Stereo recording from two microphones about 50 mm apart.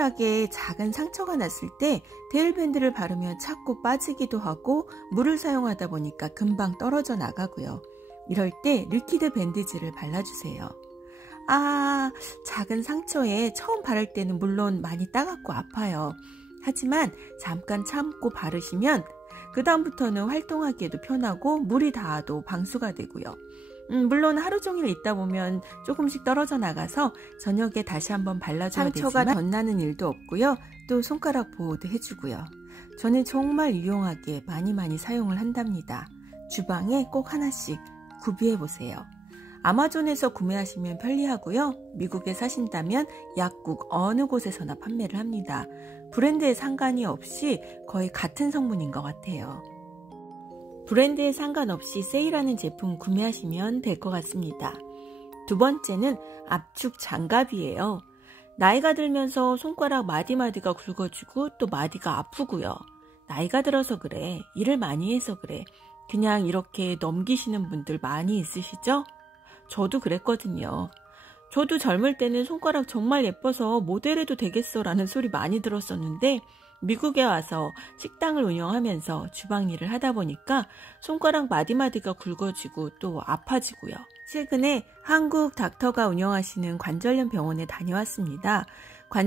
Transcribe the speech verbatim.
손가락에 작은 상처가 났을 때 데일밴드를 바르면 자꾸 빠지기도 하고 물을 사용하다 보니까 금방 떨어져 나가고요. 이럴 때 리퀴드 밴드지를 발라주세요. 아, 작은 상처에 처음 바를 때는 물론 많이 따갑고 아파요. 하지만 잠깐 참고 바르시면 그 다음부터는 활동하기에도 편하고 물이 닿아도 방수가 되고요. 음, 물론 하루 종일 있다 보면 조금씩 떨어져 나가서 저녁에 다시 한번 발라줘야 되지만 상처가 덧나는 일도 없고요. 또 손가락 보호도 해주고요. 저는 정말 유용하게 많이 많이 사용을 한답니다. 주방에 꼭 하나씩 구비해 보세요. 아마존에서 구매하시면 편리하고요. 미국에 사신다면 약국 어느 곳에서나 판매를 합니다. 브랜드에 상관이 없이 거의 같은 성분인 것 같아요. 브랜드에 상관없이 세일하는 제품 구매하시면 될 것 같습니다. 두 번째는 압축 장갑이에요. 나이가 들면서 손가락 마디마디가 굵어지고 또 마디가 아프고요. 나이가 들어서 그래, 일을 많이 해서 그래, 그냥 이렇게 넘기시는 분들 많이 있으시죠? 저도 그랬거든요. 저도 젊을 때는 손가락 정말 예뻐서 모델해도 되겠어 라는 소리 많이 들었었는데 미국에 와서 식당을 운영하면서 주방 일을 하다 보니까 손가락 마디마디가 굵어지고 또 아파지고요. 최근에 한국 닥터가 운영하시는 관절염 병원에 다녀왔습니다.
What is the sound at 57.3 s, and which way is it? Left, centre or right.
Speech, right.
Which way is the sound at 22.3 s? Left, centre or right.
Right.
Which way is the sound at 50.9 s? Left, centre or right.
Right.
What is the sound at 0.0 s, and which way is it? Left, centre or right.
A woman's voice, right.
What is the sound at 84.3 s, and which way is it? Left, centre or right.
A woman's voice, right.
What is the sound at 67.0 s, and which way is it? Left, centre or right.
Speech, right.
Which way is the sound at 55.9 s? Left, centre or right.
Right.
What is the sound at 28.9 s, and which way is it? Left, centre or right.
Speech, right.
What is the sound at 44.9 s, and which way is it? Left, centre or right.
Speech, right.